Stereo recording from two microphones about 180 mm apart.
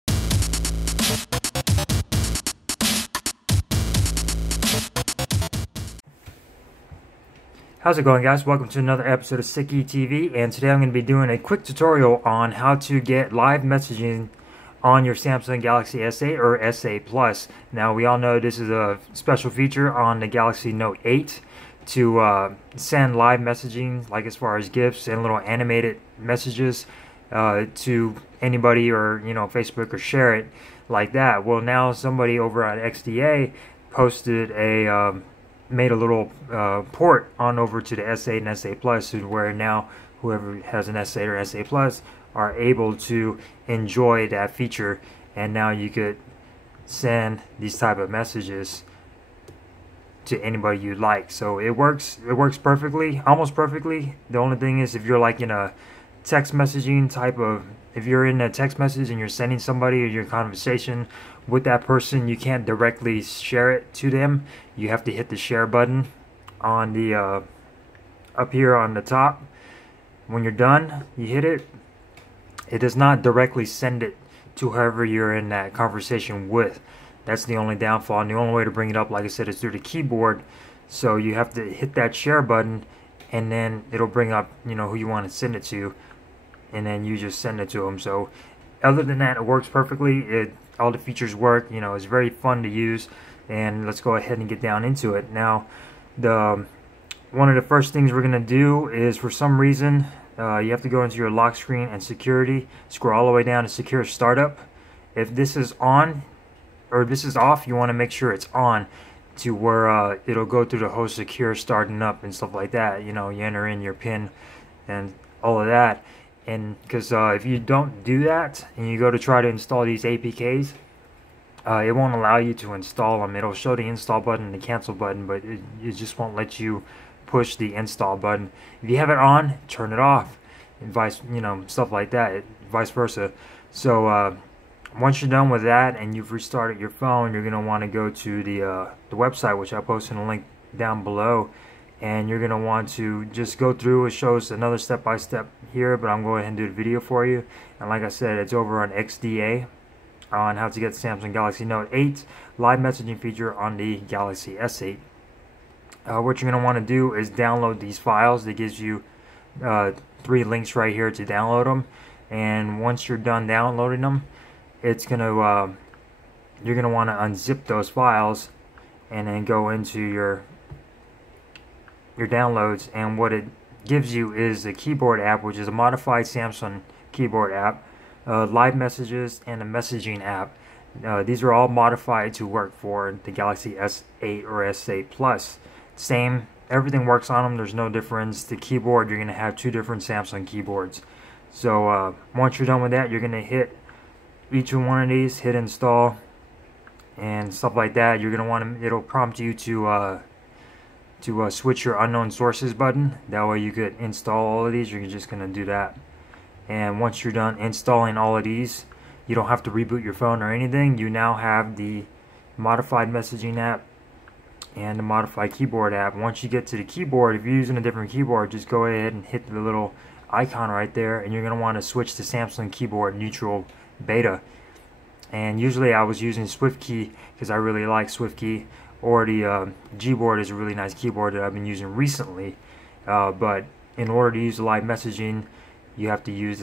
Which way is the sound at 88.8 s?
10° left (ahead or behind).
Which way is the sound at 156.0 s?
5° right (ahead or behind).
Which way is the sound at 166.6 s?
10° right (ahead or behind).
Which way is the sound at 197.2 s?
5° right (ahead or behind).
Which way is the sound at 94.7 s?
15° right (ahead or behind).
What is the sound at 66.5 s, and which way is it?
Speech, 10° right (ahead or behind).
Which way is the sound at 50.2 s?
Centre (ahead or behind).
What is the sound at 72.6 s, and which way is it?
A man's voice, centre (ahead or behind).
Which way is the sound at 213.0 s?
10° right (ahead or behind).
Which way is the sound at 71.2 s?
10° right (ahead or behind).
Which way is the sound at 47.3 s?
5° right (ahead or behind).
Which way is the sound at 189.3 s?
5° right (ahead or behind).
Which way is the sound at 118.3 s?
Centre (ahead or behind).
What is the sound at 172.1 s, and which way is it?
Speech, 5° right (ahead or behind).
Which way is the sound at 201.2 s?
Centre (ahead or behind).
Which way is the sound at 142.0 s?
10° right (ahead or behind).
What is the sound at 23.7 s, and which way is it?
Speech, 5° left (ahead or behind).